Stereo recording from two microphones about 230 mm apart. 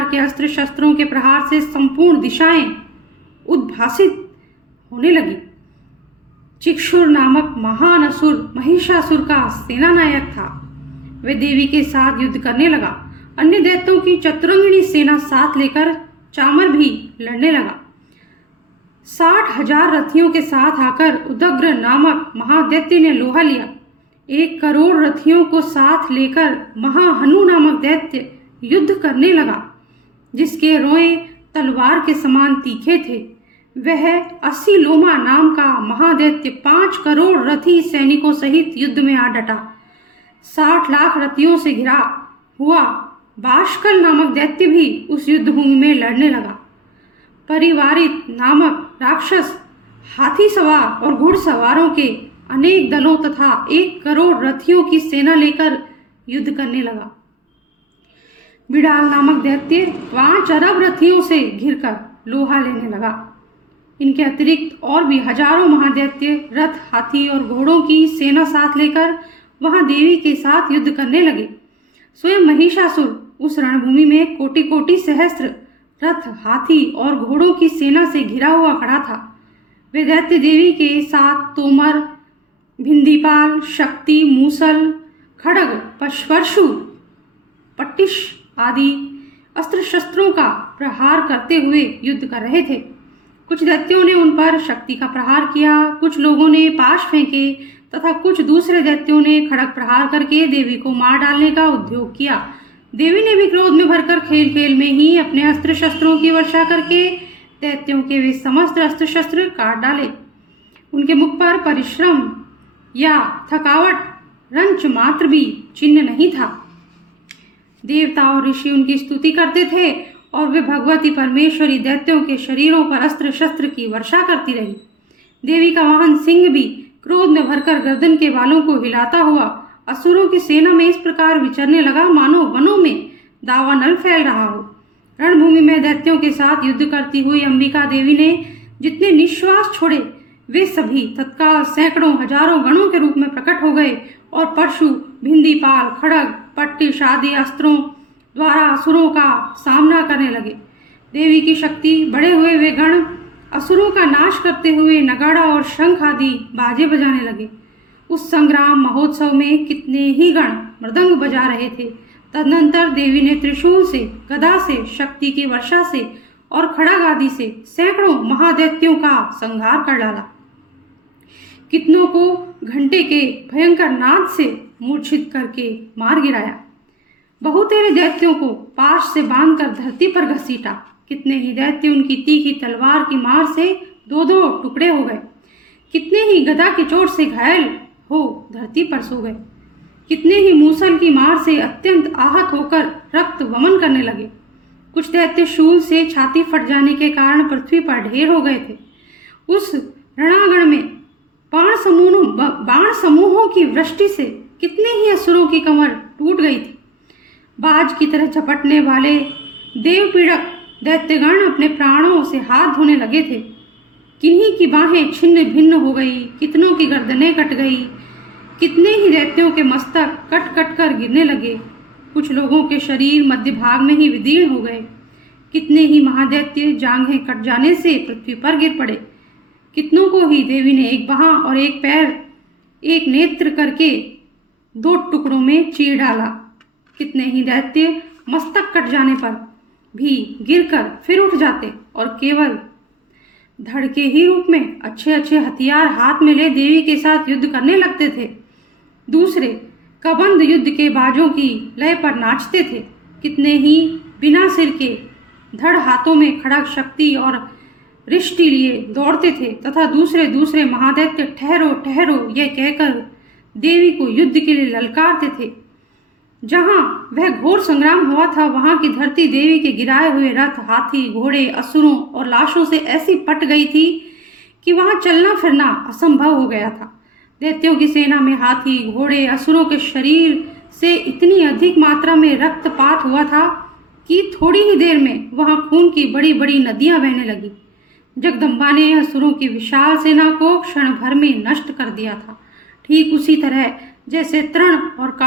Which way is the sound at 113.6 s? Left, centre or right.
Right.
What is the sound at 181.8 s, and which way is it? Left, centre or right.
A woman's voice, right.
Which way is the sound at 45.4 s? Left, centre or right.
Right.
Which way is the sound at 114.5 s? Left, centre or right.
Right.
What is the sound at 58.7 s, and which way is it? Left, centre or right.
A woman's voice, right.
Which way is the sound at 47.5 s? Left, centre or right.
Right.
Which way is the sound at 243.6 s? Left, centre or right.
Right.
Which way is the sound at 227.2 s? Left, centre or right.
Right.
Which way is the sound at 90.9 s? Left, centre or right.
Right.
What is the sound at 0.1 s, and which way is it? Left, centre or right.
A woman's voice, right.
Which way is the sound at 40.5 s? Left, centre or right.
Right.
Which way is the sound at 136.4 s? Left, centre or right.
Right.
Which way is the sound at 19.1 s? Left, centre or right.
Right.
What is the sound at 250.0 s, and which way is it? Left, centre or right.
A woman's voice, right.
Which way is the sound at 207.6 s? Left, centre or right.
Right.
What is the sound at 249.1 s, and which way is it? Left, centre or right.
A woman's voice, right.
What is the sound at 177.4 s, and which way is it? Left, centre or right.
A woman's voice, right.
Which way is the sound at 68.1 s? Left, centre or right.
Right.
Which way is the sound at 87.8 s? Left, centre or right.
Right.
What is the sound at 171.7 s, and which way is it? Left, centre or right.
A woman's voice, right.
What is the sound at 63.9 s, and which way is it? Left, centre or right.
A woman's voice, right.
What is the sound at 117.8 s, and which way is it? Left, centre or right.
A woman's voice, right.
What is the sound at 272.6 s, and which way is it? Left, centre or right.
A woman's voice, right.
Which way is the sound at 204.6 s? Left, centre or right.
Right.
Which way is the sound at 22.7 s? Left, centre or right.
Right.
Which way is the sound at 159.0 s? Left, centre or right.
Right.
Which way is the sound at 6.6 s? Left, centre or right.
Right.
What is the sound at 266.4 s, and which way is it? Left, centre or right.
A woman's voice, right.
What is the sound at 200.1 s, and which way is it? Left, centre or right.
A woman's voice, right.